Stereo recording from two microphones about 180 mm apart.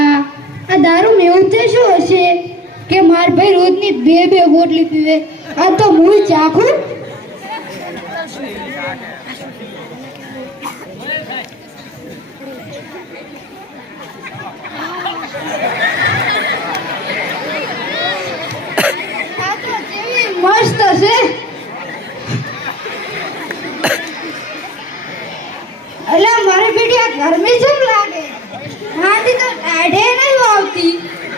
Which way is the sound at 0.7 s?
90° right.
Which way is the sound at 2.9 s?
50° right (ahead or behind).